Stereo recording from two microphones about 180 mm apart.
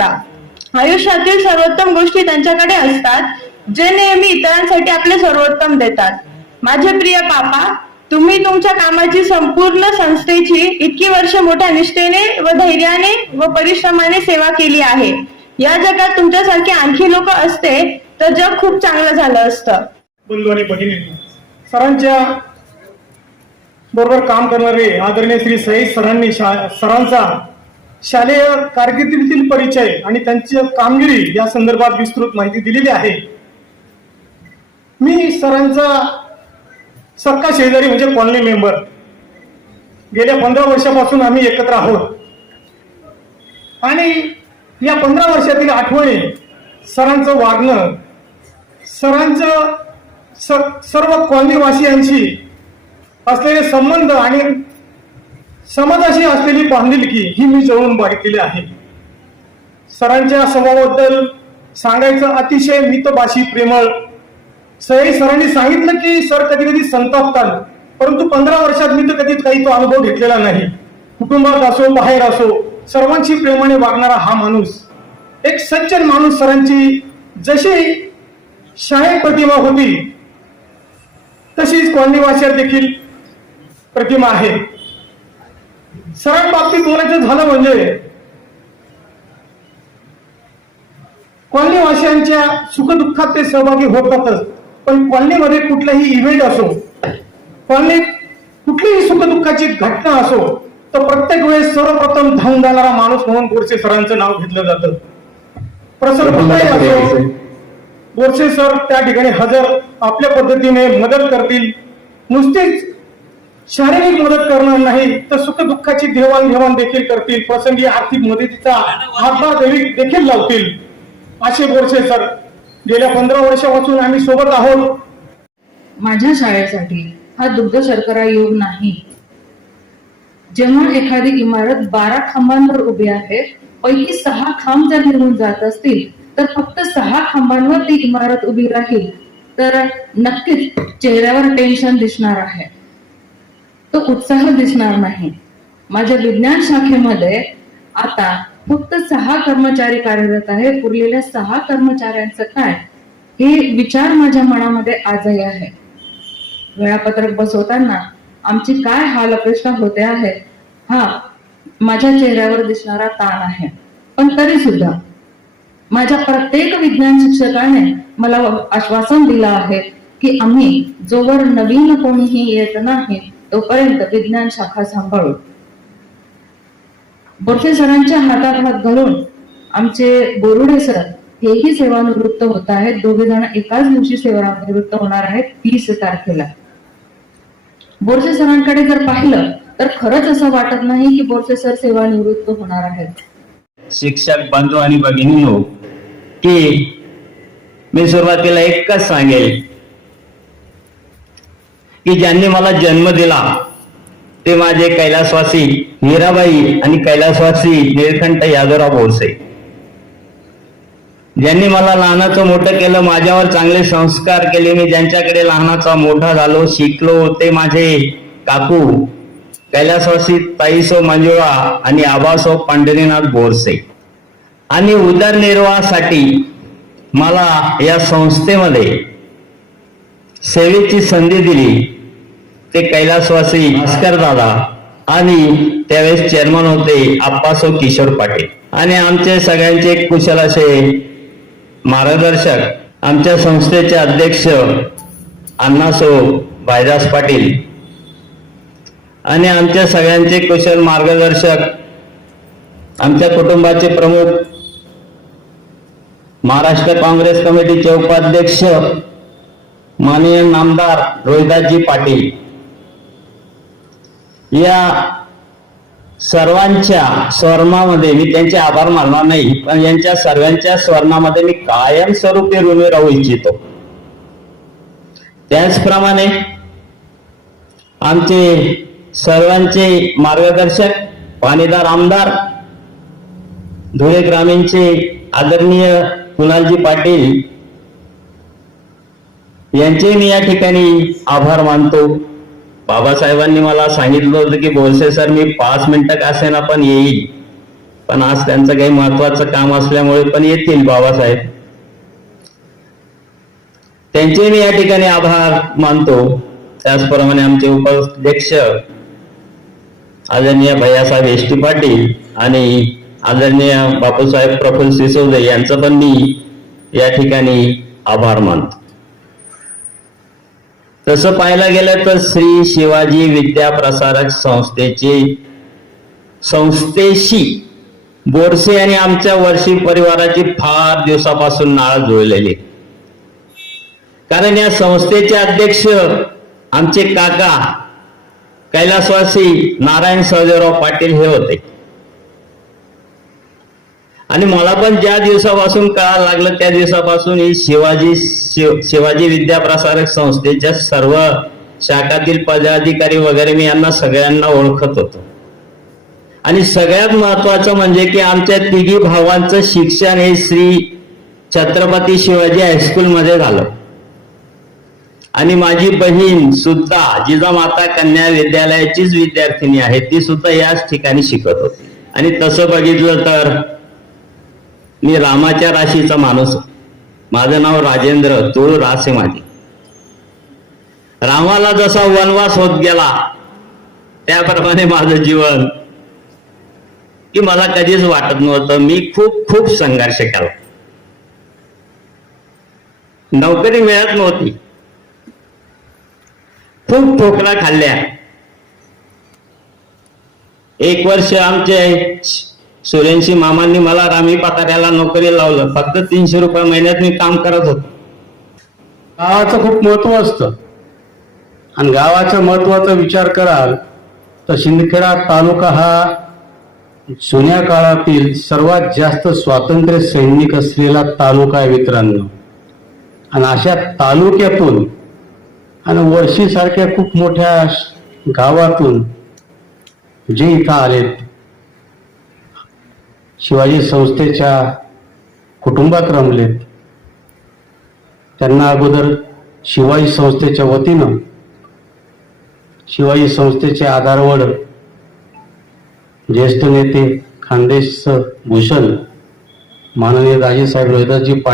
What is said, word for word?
आयुष्यातील सर्वोत्तम गोष्टी त्यांच्याकडे असतात, जे नेहमी इतरांसाठी आपले सर्वोत्तम देतात. माझे प्रिय पापा, तुम्ही तुमच्या कामाची संपूर्ण संस्थेची इतकी वर्ष मोठ्या निष्ठेने व धैर्याने व परिश्रमाने सेवा केली आहे. या जगात तुमच्यासारखे आणखी लोक असते तर जग खूप चांगलं झालं असतं. बंधू आणि भगिनी, सरांच्या बरोबर काम करणारे आदरणीय श्री सईद सरांनी सरांचा शालेय कारकिर्दीतील परिचय आणि त्यांची कामगिरी या संदर्भात विस्तृत माहिती दिलेली आहे. मी सरांचा सक्का शेजारी म्हणजे कॉलनी मेंबर. गेल्या पंधरा वर्षापासून आम्ही एकत्र आहोत आणि या पंधरा वर्षातील आठवणी, सरांचं वागणं, सरांचं सर्व कॉलनीवासियांशी असलेले संबंध आणि समाजाशी असलेली बांधिलकी ही मी जळून बघितलेली आहे. सरांच्या स्वभावाबद्दल सांगायचं अतिशय मितभाषी, प्रेमळ. सई सरांनी सांगितलं की सर कधी कधी संतापतात, परंतु पंधरा वर्षात मी तर कधीच काही तो अनुभव घेतलेला नाही. कुटुंबात असो बाहेर असो सर्वांशी प्रेमाने वागणारा हा माणूस, एक सज्जन माणूस. सरांची जशी शाळेत प्रतिमा होती तशीच कॉलनीवासियात देखील प्रतिमा आहे. सरांबाबतीत बोलायचं झालं म्हणजे कॉलनीवासियांच्या सुखदुःखात ते सहभागी होतातच, पण कॉलनीमध्ये कुठलाही इव्हेंट असो, कॉलनीत कुठलीही सुखदुःखाची घटना असो तर प्रत्येक वेळेस सर्वप्रथम धावून जाणारा माणूस म्हणून बोरसे सरांचं नाव घेतलं जातं. प्रसंग कुठलाही असो, बोरसे सर त्या ठिकाणी हजर, आपल्या पद्धतीने मदत करतील. नुसतीच शारीरिक मदत करणार नाही तर सुखदुःखाची देवाणघेवाण देखील करतील. प्रसंगी आर्थिक मदतीचा हातभार देखील लावतील. असे बोरसे सर गेल्या पंधरा वर्षापासून आम्ही सोबत आहोत. माझ्या शाळेसाठी हा दुग्ध शर्करा योग नाही. जेव्हा एखादी इमारत बारा खांबांवर उभी आहे, पैकी सहा खांब जर निघून जात असतील तर फक्त सहा खांबांवर ती इमारत उभी राहील तर नक्कीच चेहऱ्यावर टेन्शन दिसणार आहे, तो उत्साह दिसणार नाही. माझ्या विज्ञान शाखेमध्ये आता फक्त सहा कर्मचारी कार्यरत आहे. उरलेल्या सहा कर्मचाऱ्यांचं काय, हे विचार माझ्या मनामध्ये आजही आहे. वेळापत्रक बसवताना आमची काय हाल अपेक्षा होते आहे हा माझ्या चेहऱ्यावर दिसणारा ताण आहे. पण तरी सुद्धा माझ्या प्रत्येक विज्ञान शिक्षकाने मला आश्वासन दिलं आहे की आम्ही जोवर नवीन कोणीही येत नाही तोपर्यंत विज्ञान शाखा सांभाळू. बोरसे सरांच्या हातात हात घालून आमचे बोरुडे सर हेही सेवानिवृत्त होत आहेत. दोघे जण एकाच दिवशी सेवानिवृत्त होणार आहेत तीस तारखेला. बोरसे सरांकडे जर पाहिलं तर खरंच असं वाटत नाही की बोरसे सर सेवानिवृत्त होणार आहेत. शिक्षक बंधू आणि भगिनींनो, की मी सुरुवातीला एकच सांगेल की ज्यांनी मला जन्म दिला ते माझे कैलासवासी मीराबाई आणि कैलासवासी निळकंठ यादवराव बोरसे. ज्यांनी मला लहानाचं मोठं केलं, माझ्यावर चांगले संस्कार केले, मी ज्यांच्याकडे लहानाचा मोठा झालो, शिकलो, ते माझे काकू कैलासवासी ताईसो मंजुळा आणि आबासो पंढरीनाथ बोरसे. आणि उदरनिर्वाहासाठी मला या संस्थेमध्ये सेवेची संधी दिली ते कैलासवासी भास्कर दादा आणि त्यावेळेस चेअरमन होते आप्पासाहेब किशोर पाटील आणि आमचे सगळ्यांचे कुशल असे मार्गदर्शक आमच्या संस्थेचे अध्यक्ष अण्णासाहेब भाईदास पाटील आणि आमच्या सगळ्यांचे कुशल मार्गदर्शक आमच्या कुटुंबाचे प्रमुख महाराष्ट्र काँग्रेस कमिटीचे उपाध्यक्ष माननीय नामदार रोहिदासजी पाटील या सर्वांच्या स्वर्णामध्ये मी त्यांचे आभार मानणार नाही, पण यांच्या सर्वांच्या स्वर्णामध्ये मी कायमस्वरूपी ऋणी राहू इच्छितो। त्याचप्रमाणे आमचे सर्वांचे मार्गदर्शक पाणीदार आमदार धुळे ग्रामीणचे आदरणीय कुणालजी पाटील यांचे मी या ठिकाणी आभार मानतो। बाबासाहेबांनी मला सांगितलं होतं की बोलसे सर मी पाच मिनिटं का असेना पण येईल, पण आज त्यांचं काही महत्वाचं काम असल्यामुळे पण येतील बाबासाहेब, त्यांचे मी या ठिकाणी आभार मानतो। त्याचप्रमाणे आमचे उपाध्यक्ष आदरणीय भैयासाहेब एस टी पाटील आणि आदरणीय बापूसाहेब प्रफुल्ल सिसोदे यांचं पण मी या ठिकाणी आभार मानतो। तसं पाहायला गेलं तर श्री शिवाजी विद्या प्रसारक संस्थेचे संस्थेशी बोरसे आणि आमच्या वर्षी परिवाराची फार दिवसापासून नाळ जुळलेली, कारण या संस्थेचे अध्यक्ष आमचे काका कैलासवासी नारायण सहदेवराव पाटील हे होते आणि मला पण ज्या दिवसापासून कळायला लागलं त्या दिवसापासून ही शिवाजी शिव, शिवाजी विद्या प्रसारक संस्थेच्या सर्व शाखातील पदाधिकारी वगैरे मी यांना सगळ्यांना ओळखत होतो आणि सगळ्यात महत्वाचं म्हणजे की आमच्या तिघी भावांचं शिक्षण हे श्री छत्रपती शिवाजी हायस्कूल मध्ये झालं आणि माझी बहीण सुद्धा जिजामाता कन्या विद्यालयाचीच विद्यार्थिनी आहे, ती सुद्धा याच ठिकाणी शिकत होती। आणि तसं बघितलं तर मी रामाच्या राशीचा माणूस, माझं नाव राजेंद्र, तुळ रास आहे माझी। रामाला जसा वनवास होत गेला त्याप्रमाणे माझं जीवन की मला कधीच वाटत नव्हतं, मी खूप खूप संघर्ष केला, नोकरी मिळत नव्हती, खूप ठोकरा खाल्ल्या। एक वर्ष आमचे सुरेंशी मामांनी मला रामी पाताऱ्याला नोकरी लावलं, फक्त तीनशे रुपये महिन्यात मी काम करत होतो। गावाचं खूप महत्व असतं आणि गावाच्या महत्वाचा विचार कराल तर शिंदखेडा तालुका हा जुन्या काळातील सर्वात जास्त स्वातंत्र्य सैनिक असलेला तालुका आहे मित्रांनो, आणि अशा तालुक्यातून आणि वर्षी सारख्या खूप मोठ्या गावातून जे इथं आलेत शिवाजी संस्थेच्या कुटुंबात रमलेत, त्यांना अगोदर शिवाजी संस्थेच्या वतीनं शिवाजी संस्थेचे आधारवड ज्येष्ठ नेते खानदेश भूषण माननीय दाजीसाहेब रोहिदासजी पाटील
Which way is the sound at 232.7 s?
55° right (ahead or behind).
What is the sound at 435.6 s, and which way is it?
A man's voice, 20° right (ahead or behind).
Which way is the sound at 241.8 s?
45° right (ahead or behind).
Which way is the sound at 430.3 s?
20° right (ahead or behind).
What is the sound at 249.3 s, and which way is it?
A man's voice, 40° right (ahead or behind).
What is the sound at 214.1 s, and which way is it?
A man's voice, 40° right (ahead or behind).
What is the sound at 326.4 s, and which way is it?
A man's voice, 35° right (ahead or behind).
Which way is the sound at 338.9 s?
35° right (ahead or behind).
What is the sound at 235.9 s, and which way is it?
A man's voice, 50° right (ahead or behind).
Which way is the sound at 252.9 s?
35° right (ahead or behind).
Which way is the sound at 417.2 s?
20° right (ahead or behind).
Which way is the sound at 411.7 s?
20° right (ahead or behind).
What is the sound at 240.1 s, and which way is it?
A man's voice, 35° right (ahead or behind).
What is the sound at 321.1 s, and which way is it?
A man's voice, 30° right (ahead or behind).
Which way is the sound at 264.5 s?
35° right (ahead or behind).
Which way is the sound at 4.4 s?
40° right (ahead or behind).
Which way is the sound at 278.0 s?
35° right (ahead or behind).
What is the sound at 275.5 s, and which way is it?
A man's voice, 35° right (ahead or behind).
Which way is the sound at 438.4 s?
20° right (ahead or behind).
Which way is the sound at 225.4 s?
50° right (ahead or behind).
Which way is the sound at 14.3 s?
50° right (ahead or behind).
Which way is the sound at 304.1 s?
35° right (ahead or behind).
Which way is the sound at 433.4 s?
20° right (ahead or behind).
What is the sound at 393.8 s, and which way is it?
A man's voice, 25° right (ahead or behind).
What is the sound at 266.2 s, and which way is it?
A man's voice, 35° right (ahead or behind).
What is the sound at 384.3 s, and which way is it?
A man's voice, 35° right (ahead or behind).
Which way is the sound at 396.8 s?
35° right (ahead or behind).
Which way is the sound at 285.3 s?
35° right (ahead or behind).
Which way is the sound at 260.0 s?
30° right (ahead or behind).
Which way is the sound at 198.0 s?
35° right (ahead or behind).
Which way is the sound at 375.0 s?
30° right (ahead or behind).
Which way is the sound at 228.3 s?
60° right (ahead or behind).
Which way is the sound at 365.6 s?
30° right (ahead or behind).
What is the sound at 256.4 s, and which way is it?
A man's voice, 30° right (ahead or behind).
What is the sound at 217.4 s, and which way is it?
A man's voice, 50° right (ahead or behind).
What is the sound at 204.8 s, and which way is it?
A man's voice, 55° right (ahead or behind).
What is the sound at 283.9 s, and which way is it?
A man's voice, 35° right (ahead or behind).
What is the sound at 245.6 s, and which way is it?
A man's voice, 35° right (ahead or behind).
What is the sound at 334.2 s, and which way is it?
A man's voice, 35° right (ahead or behind).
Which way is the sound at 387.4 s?
35° right (ahead or behind).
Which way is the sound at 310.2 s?
35° right (ahead or behind).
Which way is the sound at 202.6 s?
40° right (ahead or behind).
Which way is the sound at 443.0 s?
20° right (ahead or behind).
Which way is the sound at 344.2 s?
35° right (ahead or behind).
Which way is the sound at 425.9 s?
20° right (ahead or behind).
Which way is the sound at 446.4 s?
20° right (ahead or behind).